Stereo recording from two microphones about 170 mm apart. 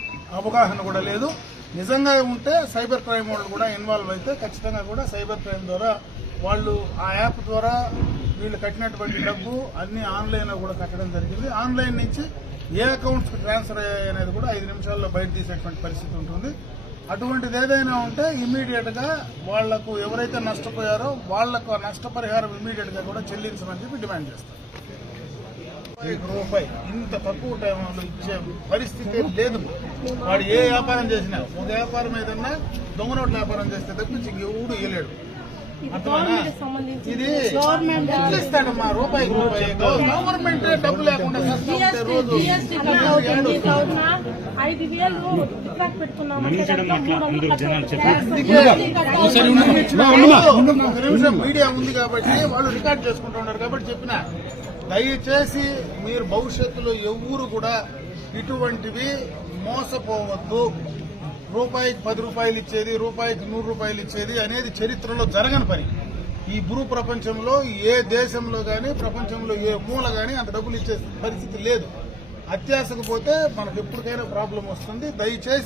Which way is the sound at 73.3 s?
15° right (ahead or behind).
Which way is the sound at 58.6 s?
20° right (ahead or behind).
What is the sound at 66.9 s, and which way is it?
Speech, 15° right (ahead or behind).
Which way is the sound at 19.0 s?
10° right (ahead or behind).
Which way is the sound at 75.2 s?
15° right (ahead or behind).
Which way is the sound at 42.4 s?
40° right (ahead or behind).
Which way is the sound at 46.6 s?
55° right (ahead or behind).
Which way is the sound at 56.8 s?
30° right (ahead or behind).